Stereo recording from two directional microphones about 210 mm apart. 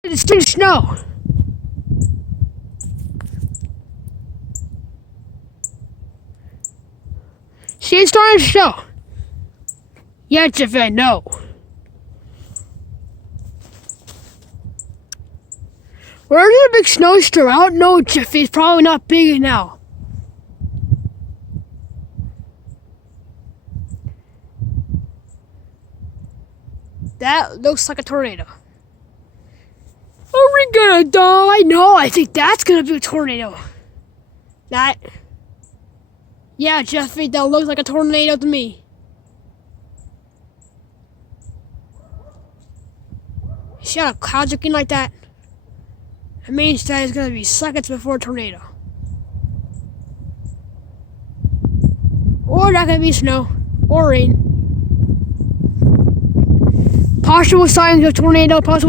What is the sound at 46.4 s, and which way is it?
Speech, 15° left (ahead or behind).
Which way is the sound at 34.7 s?
20° left (ahead or behind).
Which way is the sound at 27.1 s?
Centre (ahead or behind).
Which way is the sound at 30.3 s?
10° left (ahead or behind).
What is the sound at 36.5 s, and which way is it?
Speech, 20° left (ahead or behind).